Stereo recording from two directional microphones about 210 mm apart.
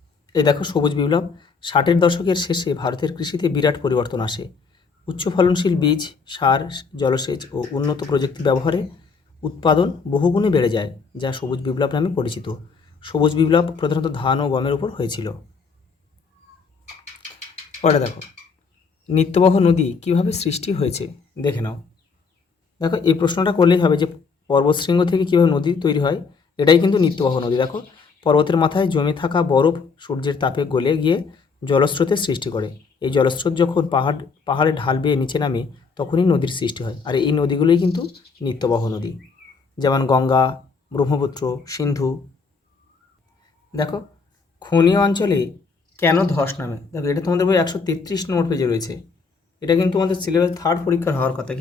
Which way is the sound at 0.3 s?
20° left (ahead or behind).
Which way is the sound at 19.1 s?
30° left (ahead or behind).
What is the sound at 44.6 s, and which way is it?
Speech, 20° left (ahead or behind).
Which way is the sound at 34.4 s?
20° left (ahead or behind).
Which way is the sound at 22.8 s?
20° left (ahead or behind).